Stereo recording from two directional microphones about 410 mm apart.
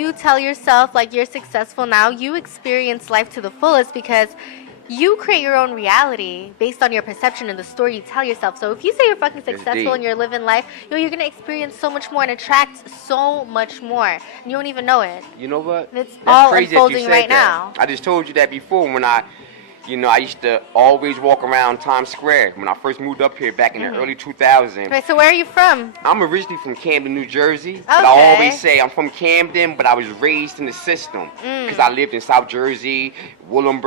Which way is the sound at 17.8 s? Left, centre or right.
Right.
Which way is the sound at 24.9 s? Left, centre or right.
Left.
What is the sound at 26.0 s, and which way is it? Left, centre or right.
Speech, right.